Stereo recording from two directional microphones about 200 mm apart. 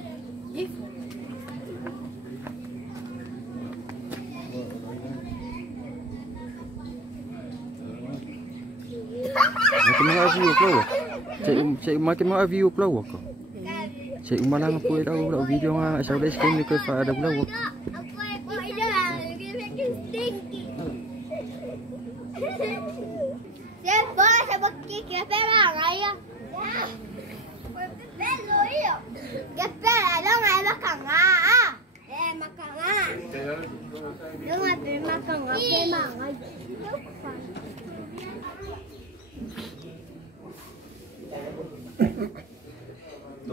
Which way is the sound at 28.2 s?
45° right (ahead or behind).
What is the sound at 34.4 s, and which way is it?
A child's voice, 50° right (ahead or behind).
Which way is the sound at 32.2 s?
40° right (ahead or behind).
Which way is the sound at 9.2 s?
5° left (ahead or behind).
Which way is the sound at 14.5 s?
5° right (ahead or behind).